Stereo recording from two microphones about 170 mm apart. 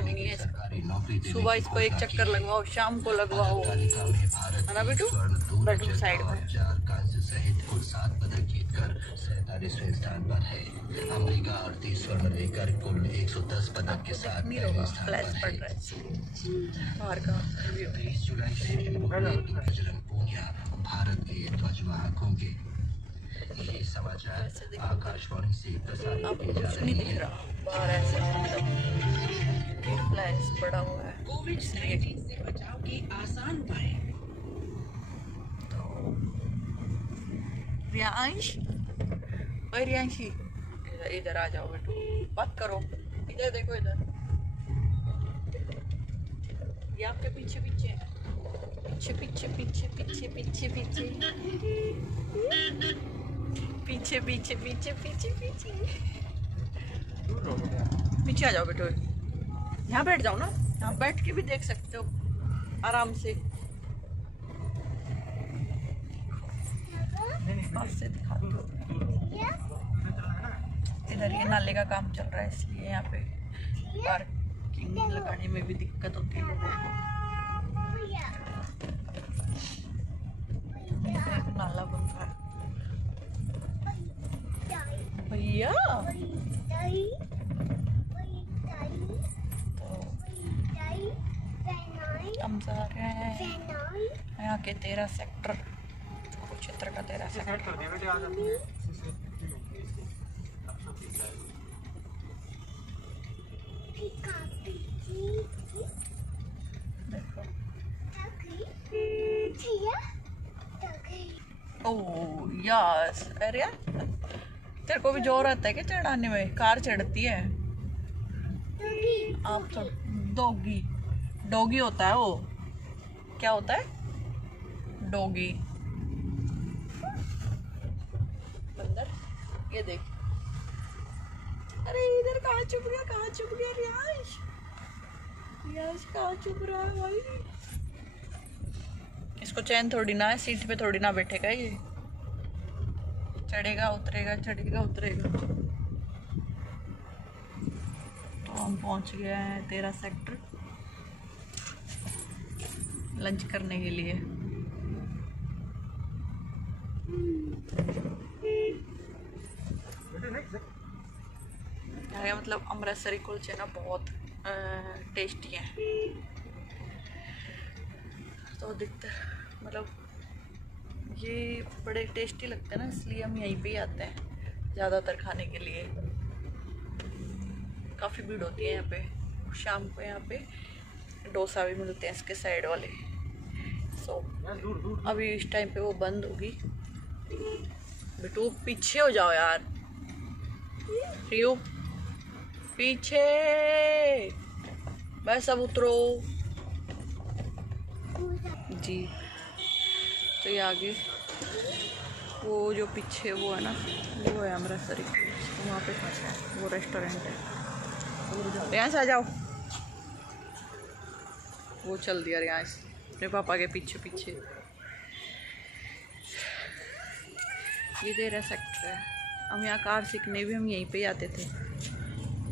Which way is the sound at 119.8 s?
10° left (ahead or behind).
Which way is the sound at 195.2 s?
Centre (ahead or behind).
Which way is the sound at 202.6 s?
5° right (ahead or behind).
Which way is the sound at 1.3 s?
Centre (ahead or behind).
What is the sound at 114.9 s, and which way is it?
Speech, 5° left (ahead or behind).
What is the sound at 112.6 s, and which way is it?
Speech, 10° left (ahead or behind).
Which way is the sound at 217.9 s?
5° left (ahead or behind).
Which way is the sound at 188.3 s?
5° left (ahead or behind).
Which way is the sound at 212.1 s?
20° left (ahead or behind).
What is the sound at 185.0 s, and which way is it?
Speech, 5° left (ahead or behind).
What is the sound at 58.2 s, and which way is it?
Speech, 5° right (ahead or behind).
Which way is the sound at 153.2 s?
5° left (ahead or behind).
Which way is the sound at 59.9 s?
5° left (ahead or behind).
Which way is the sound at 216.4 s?
5° left (ahead or behind).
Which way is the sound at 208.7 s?
Centre (ahead or behind).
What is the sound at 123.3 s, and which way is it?
Speech, 5° left (ahead or behind).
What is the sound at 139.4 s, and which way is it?
A woman's voice, centre (ahead or behind).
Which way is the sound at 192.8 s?
5° left (ahead or behind).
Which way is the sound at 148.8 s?
5° left (ahead or behind).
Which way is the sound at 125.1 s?
Centre (ahead or behind).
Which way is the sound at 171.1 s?
5° left (ahead or behind).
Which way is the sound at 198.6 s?
Centre (ahead or behind).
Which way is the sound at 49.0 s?
25° right (ahead or behind).